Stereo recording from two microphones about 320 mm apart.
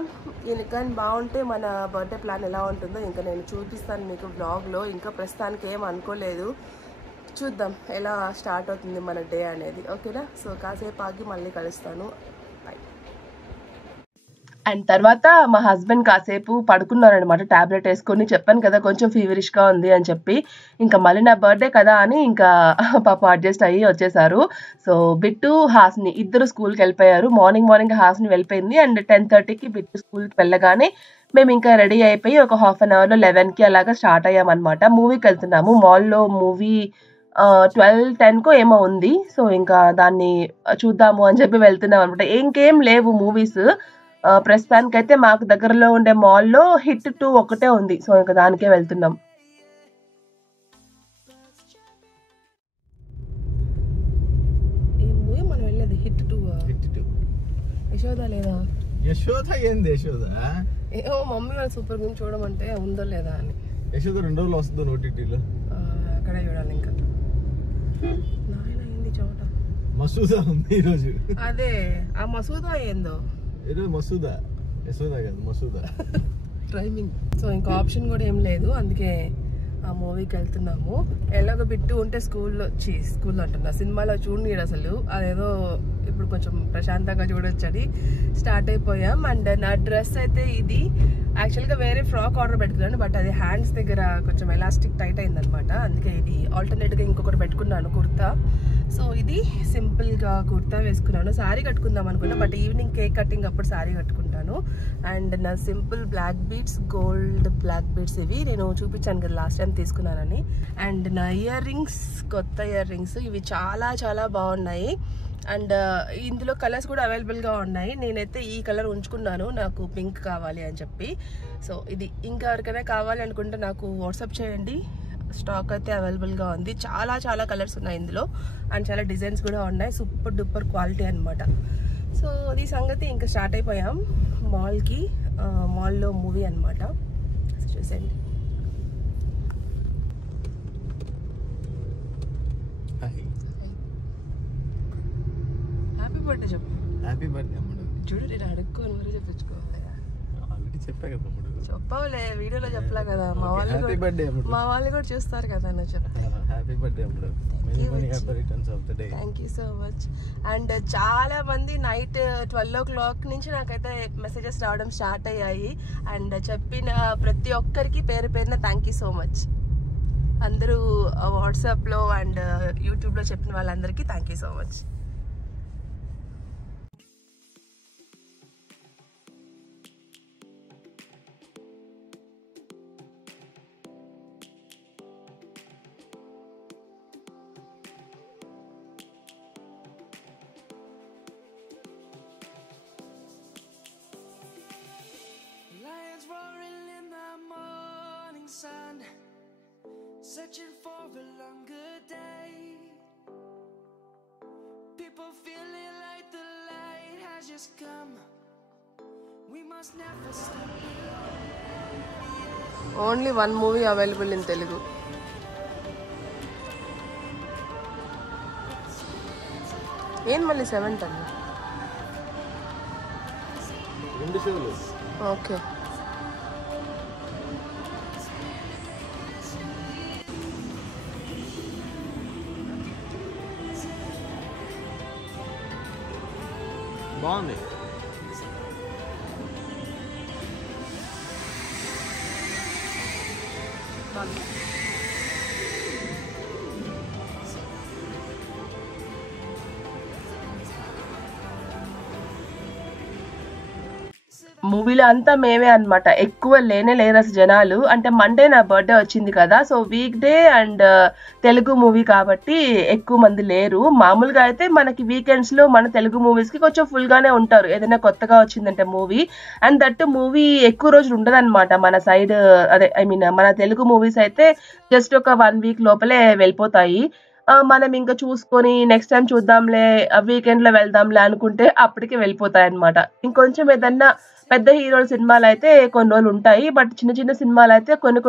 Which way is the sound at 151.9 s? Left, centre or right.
Centre.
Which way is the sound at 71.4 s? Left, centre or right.
Centre.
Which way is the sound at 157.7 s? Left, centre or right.
Centre.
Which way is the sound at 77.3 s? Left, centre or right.
Centre.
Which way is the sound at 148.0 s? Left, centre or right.
Centre.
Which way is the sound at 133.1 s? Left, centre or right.
Centre.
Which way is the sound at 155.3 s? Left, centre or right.
Centre.